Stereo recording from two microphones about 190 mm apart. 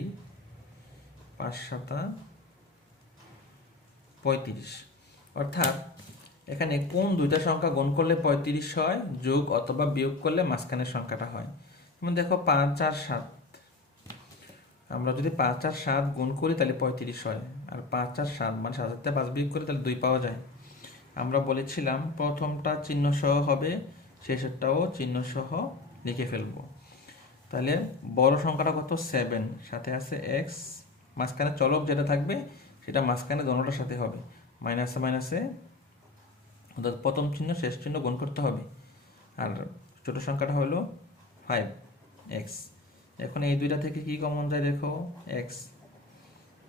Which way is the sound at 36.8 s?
50° left (ahead or behind).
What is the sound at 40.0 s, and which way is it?
Speech, 55° left (ahead or behind).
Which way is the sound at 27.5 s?
55° left (ahead or behind).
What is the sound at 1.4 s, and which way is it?
Speech, 55° left (ahead or behind).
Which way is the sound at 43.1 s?
50° left (ahead or behind).